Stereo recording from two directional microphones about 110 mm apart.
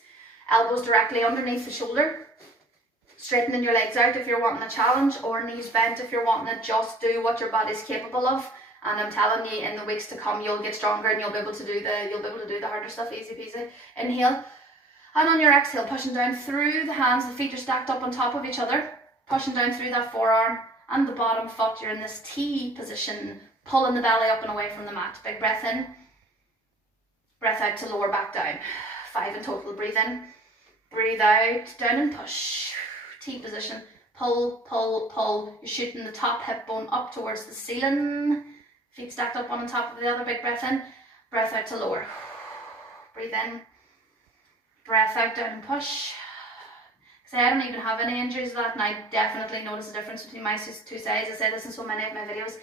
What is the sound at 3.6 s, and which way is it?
A woman's voice, 20° left (ahead or behind).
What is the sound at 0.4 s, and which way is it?
A woman's voice, 15° left (ahead or behind).